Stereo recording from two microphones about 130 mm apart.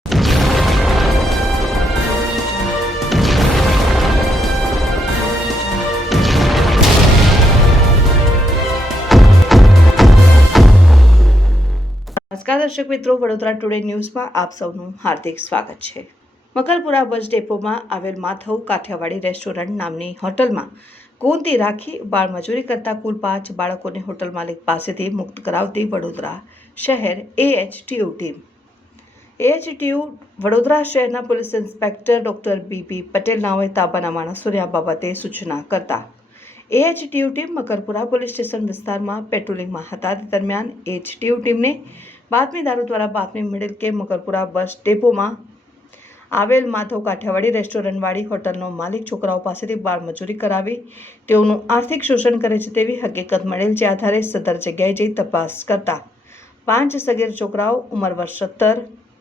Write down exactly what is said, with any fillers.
નમસ્કાર દર્શક મિત્રો, વડોદરા ટુડે ન્યૂઝમાં આપ સૌનું હાર્દિક સ્વાગત છે. મકલપુરા બસ ડેપોમાં આવેલ માધવ કાઠિયાવાડી રેસ્ટોરન્ટ નામની હોટલમાં ગોંદી રાખી બાળમજૂરી કરતા કુલ પાંચ બાળકોને હોટલ માલિક પાસેથી મુક્ત કરાવતી વડોદરા શહેર એએચટીયુ ટીમ. એએચટીયુ વડોદરા શહેરના police inspector doctor BB Patel નાઓએ તાબાના માણસોને આ બાબતે સૂચના કરતા AHTU team Makarpura police station વિસ્તારમાં પેટ્રોલિંગમાં હતા. તે દરમિયાન એએચટીયુ ટીમને બાતમીદારો દ્વારા બાતમી મળેલ કે મકરપુરા બસ ડેપોમાં આવેલ માધવ કાઠિયાવાડી રેસ્ટોરન્ટવાળી હોટલનો માલિક છોકરાઓ પાસેથી બાળમજૂરી કરાવી તેઓનું આર્થિક શોષણ કરે છે તેવી હકીકત મળેલ. જે આધારે સદર જગ્યાએ જઈ તપાસ કરતા પાંચ સગીર છોકરાઓ ઉંમર વર્ષ સત્તર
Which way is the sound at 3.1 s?
Centre (ahead or behind).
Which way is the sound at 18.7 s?
15° left (ahead or behind).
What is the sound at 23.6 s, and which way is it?
A woman's voice, 15° left (ahead or behind).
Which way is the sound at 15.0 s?
20° left (ahead or behind).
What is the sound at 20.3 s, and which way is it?
A woman's voice, 10° left (ahead or behind).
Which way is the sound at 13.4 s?
15° left (ahead or behind).